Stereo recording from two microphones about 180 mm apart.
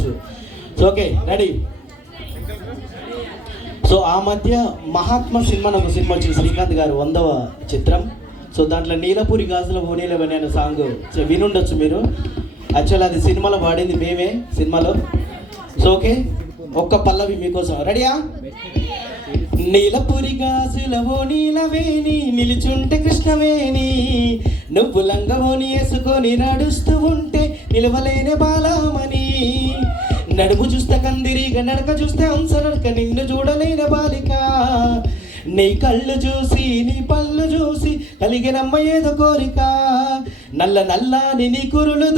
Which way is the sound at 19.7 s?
50° left (ahead or behind).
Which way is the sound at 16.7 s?
50° left (ahead or behind).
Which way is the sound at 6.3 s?
45° left (ahead or behind).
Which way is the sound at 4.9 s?
45° left (ahead or behind).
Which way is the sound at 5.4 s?
25° left (ahead or behind).